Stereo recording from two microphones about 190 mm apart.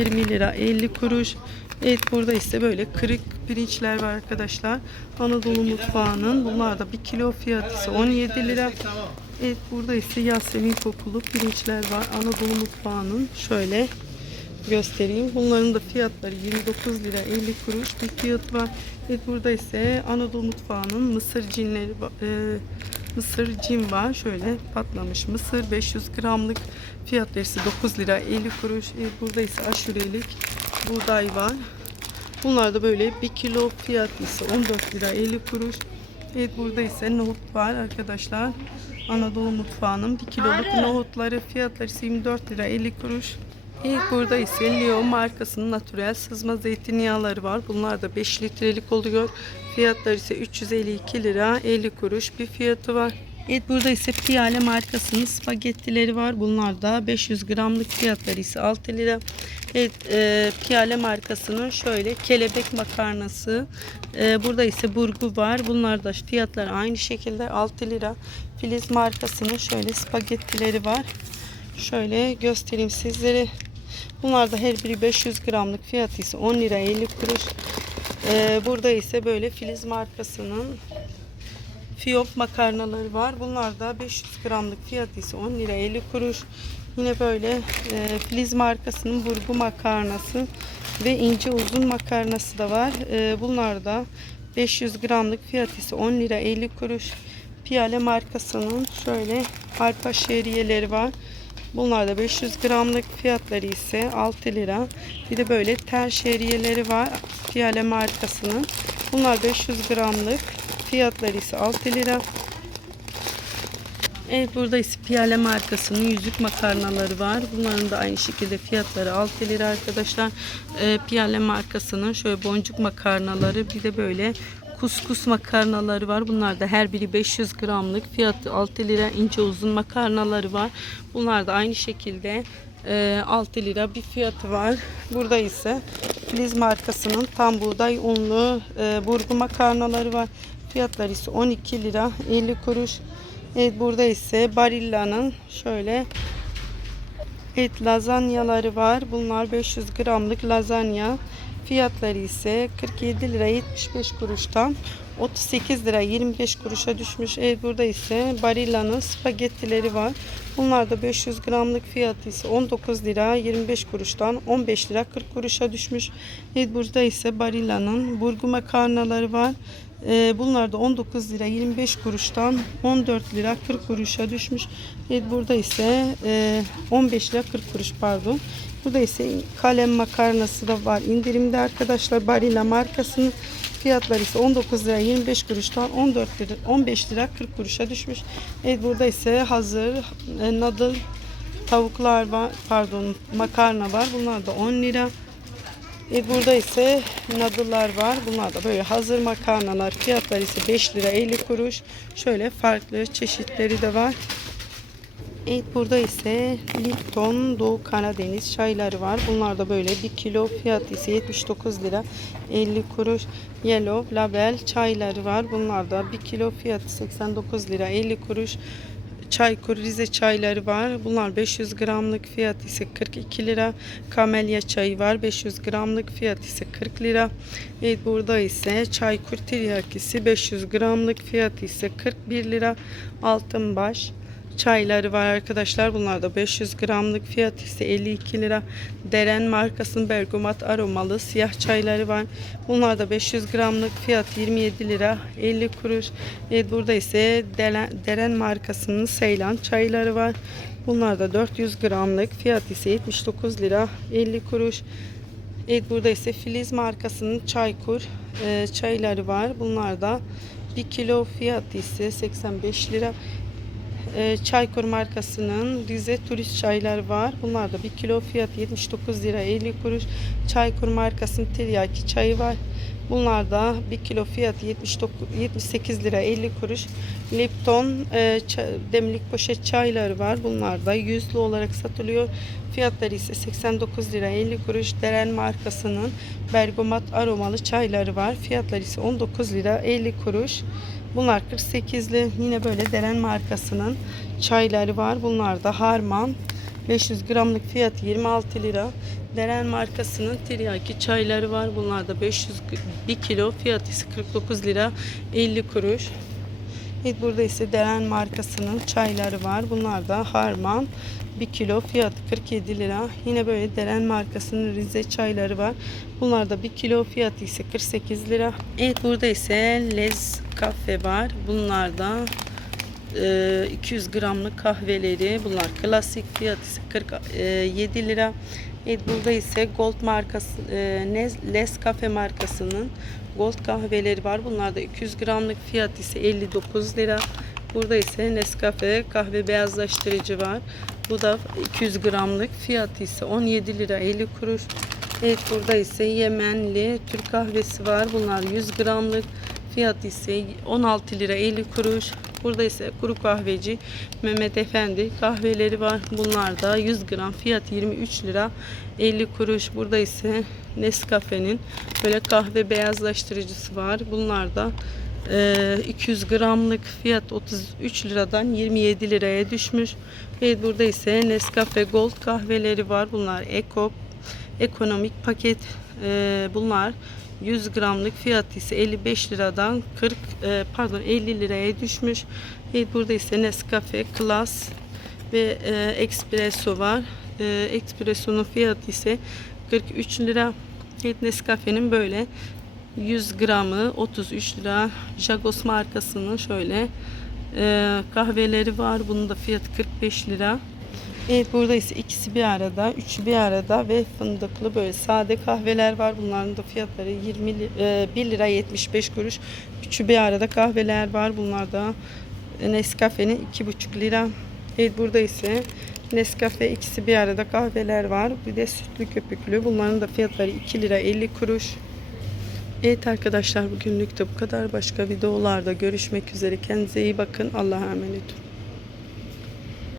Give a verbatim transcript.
yirmi lira elli kuruş. Evet, burada ise böyle kırık pirinçler var arkadaşlar. Anadolu mutfağının. Bunlar da bir kilo fiyatı on yedi lira. Evet, burada ise Yasemin kokulu pirinçler var. Anadolu mutfağının. Şöyle göstereyim. Bunların da fiyatları yirmi dokuz lira elli kuruş bir fiyat var. Evet, burada ise Anadolu mutfağının mısır cinleri, e, mısır cin var. Şöyle patlamış mısır beş yüz gramlık, fiyatları ise dokuz lira elli kuruş. Evet, burada ise aşurelik buğday var. Bunlar da böyle bir kilo, fiyatı ise on dört lira elli kuruş. Evet, burada ise nohut var arkadaşlar. Anadolu mutfağının bir kiloluk nohutları, fiyatları ise yirmi dört lira elli kuruş. Evet, burada ise Leo markasının natürel sızma zeytinyağları var. Bunlar da beş litrelik oluyor. Fiyatları ise üç yüz elli iki lira elli kuruş bir fiyatı var. Evet, burada ise Piyale markasının spagettileri var. Bunlar da beş yüz gramlık, fiyatları ise altı lira. Evet, e, Piyale markasının şöyle kelebek makarnası. E, burada ise burgu var. Bunlar da fiyatları aynı şekilde altı lira. Filiz markasının şöyle spagettileri var. Şöyle göstereyim sizlere. Bunlar da her biri beş yüz gramlık, fiyatı ise on lira elli kuruş. Ee, burada ise böyle Filiz markasının fiyok makarnaları var. Bunlar da beş yüz gramlık, fiyatı ise on lira elli kuruş. Yine böyle e, Filiz markasının burgu makarnası ve ince uzun makarnası da var. E, bunlar da beş yüz gramlık, fiyatı ise on lira elli kuruş. Piyale markasının şöyle arpa şehriyeleri var. Bunlar da beş yüz gramlık, fiyatları ise altı lira. Bir de böyle tel şehriyeleri var Piyale markasının. Bunlar beş yüz gramlık, fiyatları ise altı lira. Evet, burada ise Piyale markasının yüzük makarnaları var. Bunların da aynı şekilde fiyatları altı lira arkadaşlar. Ee, Piyale markasının şöyle boncuk makarnaları, bir de böyle kuskus makarnaları var. Bunlar da her biri beş yüz gramlık, fiyatı altı lira. İnce uzun makarnaları var. Bunlar da aynı şekilde e, altı lira bir fiyatı var. Burada ise Filiz markasının tam buğday unlu e, burgu makarnaları var. Fiyatları ise on iki lira elli kuruş. Evet, burada ise Barilla'nın şöyle et lazanyaları var. Bunlar beş yüz gramlık lazanya. Fiyatları ise kırk yedi lira yetmiş beş kuruştan otuz sekiz lira yirmi beş kuruşa düşmüş. Evet, burada ise Barilla'nın spagettileri var. Bunlar da beş yüz gramlık, fiyatı ise on dokuz lira yirmi beş kuruştan on beş lira kırk kuruşa düşmüş. Evet, burada ise Barilla'nın burgu makarnaları var. Ee, bunlar da on dokuz lira yirmi beş kuruştan on dört lira kırk kuruşa düşmüş. Evet, burada ise e, on beş lira kırk kuruş pardon. Burada ise kalem makarnası da var indirimde arkadaşlar. Barilla markasının fiyatları ise on dokuz lira yirmi beş kuruştan on dört lira on beş lira kırk kuruşa düşmüş. Evet, burada ise hazır e, nadıl tavuklar var, pardon makarna var. Bunlar da on lira. Evet, burada ise nadıllar var. Bunlar da böyle hazır makarnalar. Fiyatları ise beş lira elli kuruş. Şöyle farklı çeşitleri de var. Evet, burada ise Lipton Doğu Karadeniz çayları var. Bunlar da böyle bir kilo, fiyatı ise yetmiş dokuz lira elli kuruş. Yellow Label çayları var. Bunlar da bir kilo, fiyatı seksen dokuz lira elli kuruş. Çaykur Rize çayları var. Bunlar beş yüz gramlık, fiyatı ise kırk iki lira. Kamelya çayı var. beş yüz gramlık, fiyatı ise kırk lira. Evet, burada ise Çaykur tiryakisi beş yüz gramlık, fiyatı ise kırk bir lira. Altınbaş çayları var arkadaşlar. Bunlar da beş yüz gramlık, fiyat ise elli iki lira. Deren markasının bergamot aromalı siyah çayları var. Bunlar da beş yüz gramlık, fiyat yirmi yedi lira elli kuruş. Evet, burada ise Deren, Deren markasının Seylan çayları var. Bunlar da dört yüz gramlık, fiyat ise yetmiş dokuz lira elli kuruş. Evet, burada ise Filiz markasının Çaykur e, çayları var. Bunlar da bir kilo, fiyat ise seksen beş lira. E, Çaykur markasının Rize turist çayları var. Bunlar da bir kilo, fiyat yetmiş dokuz lira elli kuruş. Çaykur markasının Tiryaki çayı var. Bunlar da bir kilo, fiyat yetmiş sekiz lira elli kuruş. Lipton e, demlik poşet çayları var. Bunlar da yüzlü olarak satılıyor. Fiyatları ise seksen dokuz lira elli kuruş. Deren markasının bergamot aromalı çayları var. Fiyatları ise on dokuz lira elli kuruş. Bunlar kırk sekizli. Yine böyle Deren markasının çayları var. Bunlar da Harman beş yüz gramlık, fiyat yirmi altı lira. Deren markasının Tiryaki çayları var. Bunlar da beş yüz bir kilo, fiyat ise kırk dokuz lira elli kuruş. Evet, burada ise Deren markasının çayları var. Bunlar da Harman bir kilo, fiyat kırk yedi lira. Yine böyle Deren markasının Rize çayları var. Bunlar da bir kilo, fiyatı ise kırk sekiz lira. Evet, burada ise Lez kahve var. Bunlar da e, iki yüz gramlık kahveleri. Bunlar klasik, fiyat ise kırk yedi lira. Evet, burada ise Gold markası, e, Lez Cafe markasının Gold kahveleri var. Bunlar da iki yüz gramlık, fiyat ise elli dokuz lira. Burada ise Nescafe kahve beyazlaştırıcı var. Bu da iki yüz gramlık, fiyatı ise on yedi lira elli kuruş. Evet, burada ise Yemenli Türk kahvesi var. Bunlar yüz gramlık, fiyatı ise on altı lira elli kuruş. Burada ise kuru kahveci Mehmet Efendi kahveleri var. Bunlar da yüz gram, fiyat yirmi üç lira elli kuruş. Burada ise Nescafe'nin böyle kahve beyazlaştırıcısı var. Bunlar da e, iki yüz gramlık, fiyat otuz üç liradan yirmi yedi liraya düşmüş. Ve burada ise Nescafe Gold kahveleri var. Bunlar Eko ekonomik paket. E, bunlar yüz gramlık, fiyatı ise elli beş liradan kırk pardon elli liraya düşmüş. Evet, burada ise Nescafe Class ve e, Espresso var. E, Espresso'nun fiyatı ise kırk üç lira. Evet, Nescafe'nin böyle yüz gramı otuz üç lira. Jagos markasının şöyle e, kahveleri var. Bunun da fiyatı kırk beş lira. Evet, burada ise ikisi bir arada, üçü bir arada ve fındıklı böyle sade kahveler var. Bunların da fiyatları yirmi bir lira yetmiş beş kuruş. Üçü bir arada kahveler var. Bunlar da Nescafe'nin iki buçuk lira. Evet, burada ise Nescafe ikisi bir arada kahveler var. Bir de sütlü köpüklü. Bunların da fiyatları iki lira elli kuruş. Evet arkadaşlar, bugünlük de bu kadar. Başka videolarda görüşmek üzere. Kendinize iyi bakın. Allah'a emanet olun.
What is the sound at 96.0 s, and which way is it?
Speech, 5° right (ahead or behind).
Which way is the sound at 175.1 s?
Centre (ahead or behind).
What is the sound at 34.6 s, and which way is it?
Speech, 75° right (ahead or behind).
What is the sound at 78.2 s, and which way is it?
Speech, 10° right (ahead or behind).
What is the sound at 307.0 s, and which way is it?
Speech, 5° left (ahead or behind).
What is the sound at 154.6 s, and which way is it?
Speech, 10° right (ahead or behind).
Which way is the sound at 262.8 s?
Centre (ahead or behind).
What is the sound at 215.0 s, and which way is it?
Speech, 5° right (ahead or behind).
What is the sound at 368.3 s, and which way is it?
Speech, 25° left (ahead or behind).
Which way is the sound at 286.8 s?
Centre (ahead or behind).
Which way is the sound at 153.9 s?
25° right (ahead or behind).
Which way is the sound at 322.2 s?
45° right (ahead or behind).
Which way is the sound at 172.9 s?
5° right (ahead or behind).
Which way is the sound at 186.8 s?
10° left (ahead or behind).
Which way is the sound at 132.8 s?
20° right (ahead or behind).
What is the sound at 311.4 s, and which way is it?
Speech, 5° right (ahead or behind).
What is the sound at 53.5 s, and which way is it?
Speech, 10° right (ahead or behind).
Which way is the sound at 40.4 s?
55° left (ahead or behind).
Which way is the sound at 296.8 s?
20° right (ahead or behind).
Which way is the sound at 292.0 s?
20° right (ahead or behind).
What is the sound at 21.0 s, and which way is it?
Speech, 10° left (ahead or behind).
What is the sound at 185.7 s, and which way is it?
Speech, 25° left (ahead or behind).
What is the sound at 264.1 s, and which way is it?
A woman's voice, 5° right (ahead or behind).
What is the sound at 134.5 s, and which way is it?
Speech, 10° right (ahead or behind).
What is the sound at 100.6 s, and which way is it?
Speech, 5° left (ahead or behind).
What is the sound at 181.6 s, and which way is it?
Speech, 15° left (ahead or behind).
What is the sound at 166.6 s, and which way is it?
A woman's voice, centre (ahead or behind).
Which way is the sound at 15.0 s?
15° left (ahead or behind).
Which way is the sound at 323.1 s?
Centre (ahead or behind).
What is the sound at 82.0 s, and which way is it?
Speech, centre (ahead or behind).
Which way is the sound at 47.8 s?
Centre (ahead or behind).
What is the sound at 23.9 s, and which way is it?
Speech, 10° left (ahead or behind).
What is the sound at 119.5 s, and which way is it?
Speech, 15° right (ahead or behind).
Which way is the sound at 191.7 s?
5° right (ahead or behind).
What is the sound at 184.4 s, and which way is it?
Speech, 10° left (ahead or behind).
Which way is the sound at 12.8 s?
20° left (ahead or behind).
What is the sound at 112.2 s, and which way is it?
Speech, 45° right (ahead or behind).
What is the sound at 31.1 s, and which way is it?
Speech, 20° left (ahead or behind).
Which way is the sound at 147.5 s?
5° right (ahead or behind).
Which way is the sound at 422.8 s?
5° right (ahead or behind).